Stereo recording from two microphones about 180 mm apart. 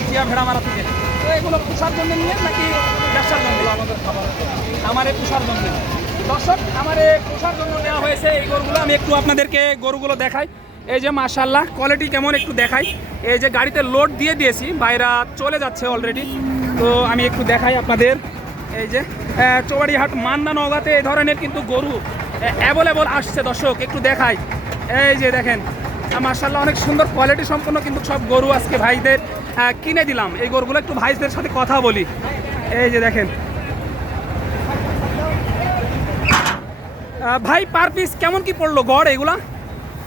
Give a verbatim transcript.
টিয়া ভেড়া মারা থেকে। তো এগুলো পোষার জন্য নিয়ে নাকি ব্যবসার জন্য? আমাদের খামারে পোষার জন্য। দর্শক, আমারে পোষার জন্য নেওয়া হয়েছে এই গরুগুলো। আমি একটু আপনাদেরকে গরুগুলো দেখাই। এই যে মাশাআল্লাহ কোয়ালিটি কেমন একটু দেখাই। এই যে গাড়িতে লোড দিয়ে দিয়েছি, বাইরা চলে যাচ্ছে অলরেডি। তো আমি একটু দেখাই আপনাদের। এই যে চৌবাড়িহাট মান্দা নওগাঁতে এই ধরনের কিন্তু গরু অ্যাভেলেবল আসছে দর্শক, একটু দেখাই। এই যে দেখেন মাশাআল্লাহ অনেক সুন্দর কোয়ালিটি সম্পন্ন কিন্তু সব গরু আজকে ভাইদের কিনে দিলাম। এই গরুগুলো একটু ভাইদের সাথে কথা বলি। এই যে দেখেন ভাই, পার পিস কেমন কি পড়লো গড় এগুলা?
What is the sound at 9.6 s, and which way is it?
Speech, 30° right (ahead or behind).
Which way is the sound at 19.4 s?
15° left (ahead or behind).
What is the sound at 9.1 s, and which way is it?
Speech, 50° right (ahead or behind).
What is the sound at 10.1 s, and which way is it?
Speech, 15° right (ahead or behind).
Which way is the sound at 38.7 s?
15° left (ahead or behind).